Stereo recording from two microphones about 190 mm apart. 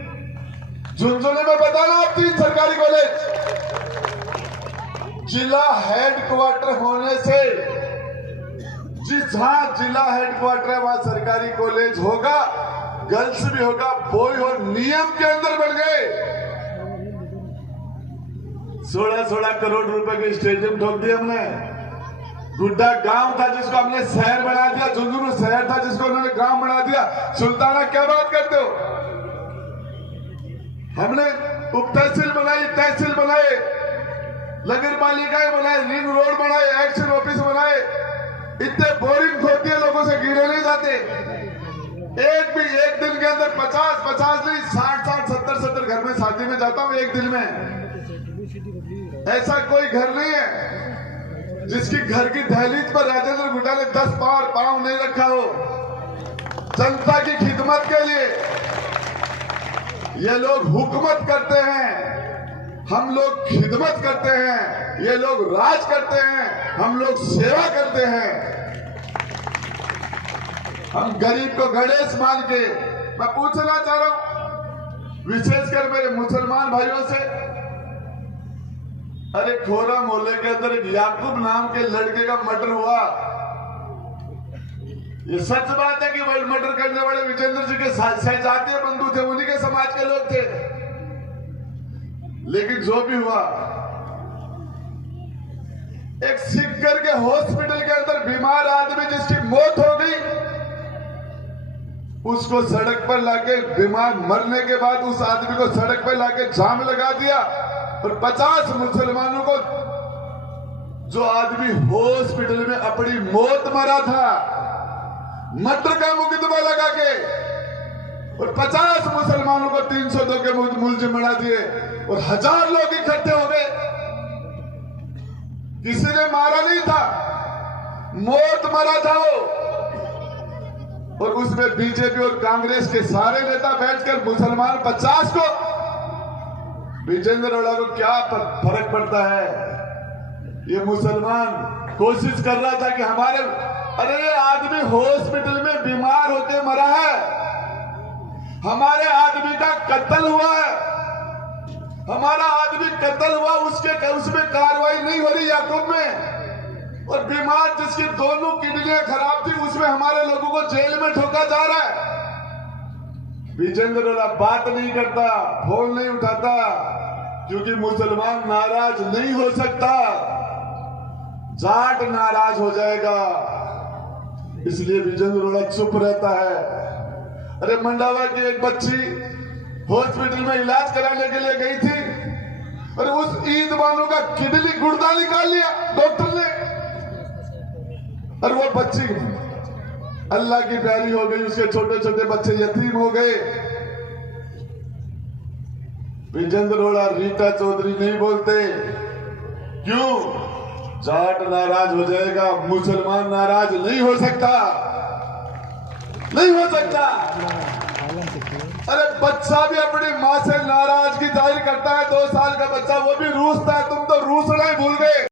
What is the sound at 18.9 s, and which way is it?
Speech, 15° left (ahead or behind).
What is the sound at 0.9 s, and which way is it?
A man's voice, 20° left (ahead or behind).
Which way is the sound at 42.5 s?
20° left (ahead or behind).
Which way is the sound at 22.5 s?
15° left (ahead or behind).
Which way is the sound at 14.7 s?
15° left (ahead or behind).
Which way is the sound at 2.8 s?
20° left (ahead or behind).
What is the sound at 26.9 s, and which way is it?
A man's voice, 20° left (ahead or behind).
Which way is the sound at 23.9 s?
15° left (ahead or behind).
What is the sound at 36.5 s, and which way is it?
A man's voice, 20° left (ahead or behind).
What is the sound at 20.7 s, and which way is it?
Speech, 10° left (ahead or behind).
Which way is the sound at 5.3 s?
25° left (ahead or behind).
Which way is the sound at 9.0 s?
20° left (ahead or behind).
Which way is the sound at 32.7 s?
20° left (ahead or behind).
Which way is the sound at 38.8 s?
20° left (ahead or behind).